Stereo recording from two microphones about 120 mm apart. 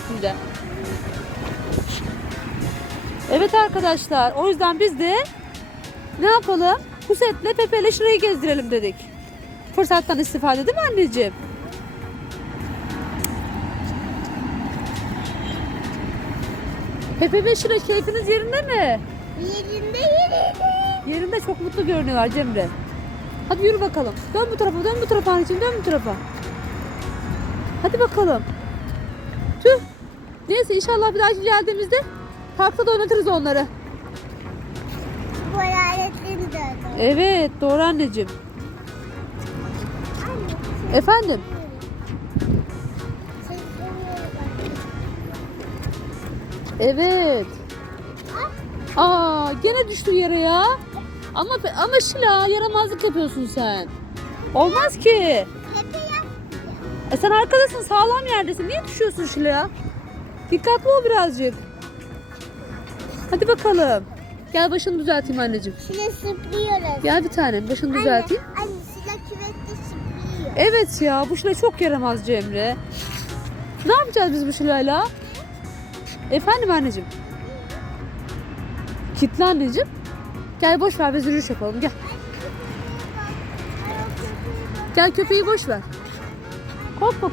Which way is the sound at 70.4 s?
25° right (ahead or behind).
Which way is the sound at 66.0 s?
45° right (ahead or behind).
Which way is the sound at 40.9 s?
25° right (ahead or behind).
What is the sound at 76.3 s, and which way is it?
A woman's voice, 20° right (ahead or behind).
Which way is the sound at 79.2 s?
25° right (ahead or behind).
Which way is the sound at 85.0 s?
30° right (ahead or behind).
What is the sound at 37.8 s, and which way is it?
Speech, 15° right (ahead or behind).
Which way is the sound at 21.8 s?
15° right (ahead or behind).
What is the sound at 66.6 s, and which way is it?
A child's voice, 40° right (ahead or behind).